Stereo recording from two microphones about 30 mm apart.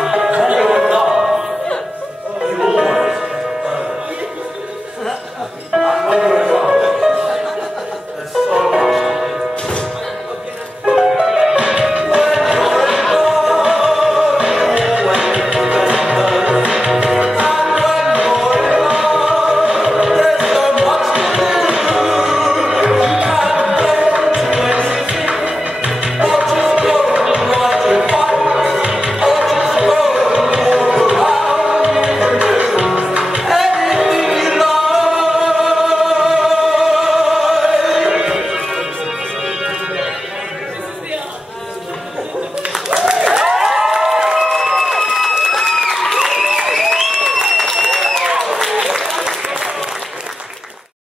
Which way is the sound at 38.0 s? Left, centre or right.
Centre.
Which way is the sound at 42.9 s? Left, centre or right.
Right.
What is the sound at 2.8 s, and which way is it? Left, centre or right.
Music, centre.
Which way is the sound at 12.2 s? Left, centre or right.
Centre.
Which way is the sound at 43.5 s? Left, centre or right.
Centre.